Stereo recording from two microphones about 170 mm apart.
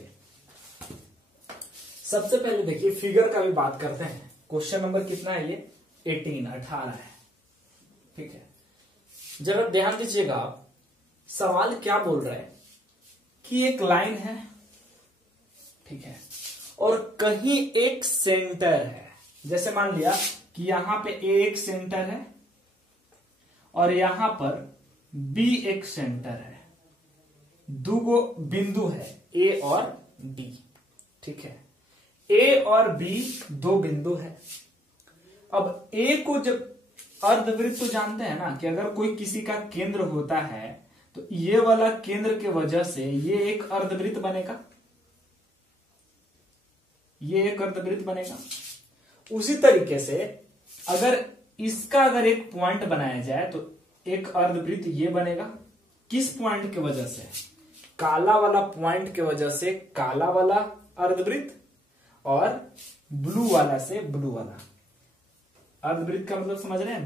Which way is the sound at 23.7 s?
10° right (ahead or behind).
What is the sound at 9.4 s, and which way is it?
Speech, 25° right (ahead or behind).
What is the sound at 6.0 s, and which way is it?
Speech, 25° right (ahead or behind).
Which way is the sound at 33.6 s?
10° right (ahead or behind).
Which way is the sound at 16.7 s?
20° right (ahead or behind).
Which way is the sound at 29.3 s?
25° right (ahead or behind).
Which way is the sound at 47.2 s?
Centre (ahead or behind).